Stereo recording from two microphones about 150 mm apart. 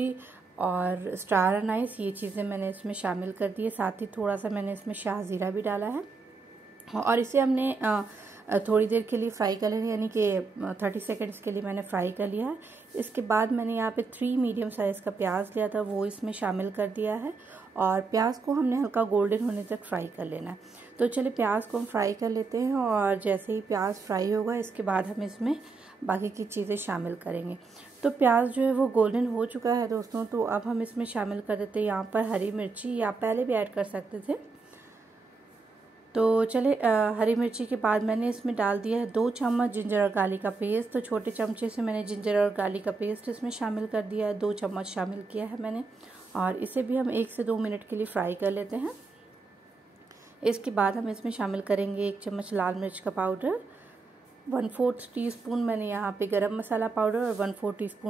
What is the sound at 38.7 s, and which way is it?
A woman's voice, 10° right (ahead or behind).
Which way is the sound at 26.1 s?
15° right (ahead or behind).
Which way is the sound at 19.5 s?
10° right (ahead or behind).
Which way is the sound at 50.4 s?
5° right (ahead or behind).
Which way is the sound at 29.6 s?
20° right (ahead or behind).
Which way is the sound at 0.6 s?
10° right (ahead or behind).